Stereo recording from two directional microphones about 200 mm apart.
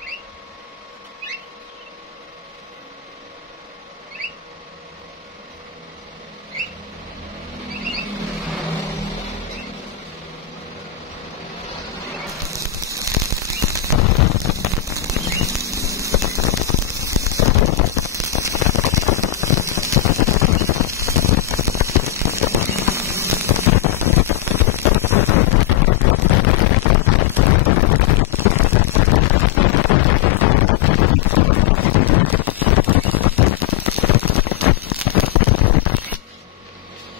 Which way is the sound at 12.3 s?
15° right (ahead or behind).